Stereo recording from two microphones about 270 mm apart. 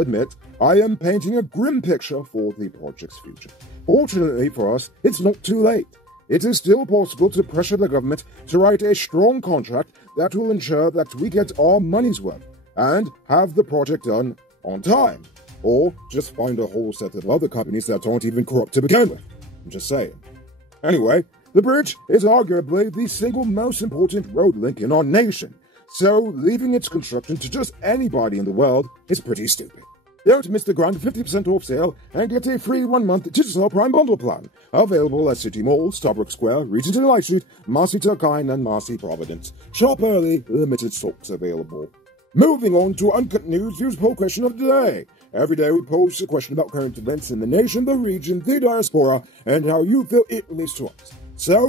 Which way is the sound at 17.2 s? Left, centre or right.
Left.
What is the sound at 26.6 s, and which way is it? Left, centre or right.
Speech, centre.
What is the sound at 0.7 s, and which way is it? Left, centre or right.
Speech, left.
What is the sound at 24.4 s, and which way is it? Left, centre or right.
Speech, centre.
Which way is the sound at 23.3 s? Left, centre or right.
Left.